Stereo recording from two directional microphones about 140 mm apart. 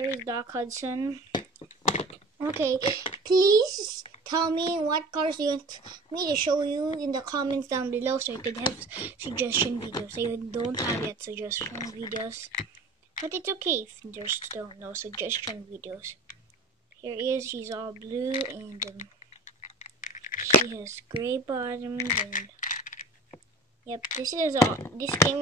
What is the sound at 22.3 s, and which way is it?
Rattle, 70° left (ahead or behind).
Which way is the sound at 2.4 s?
20° right (ahead or behind).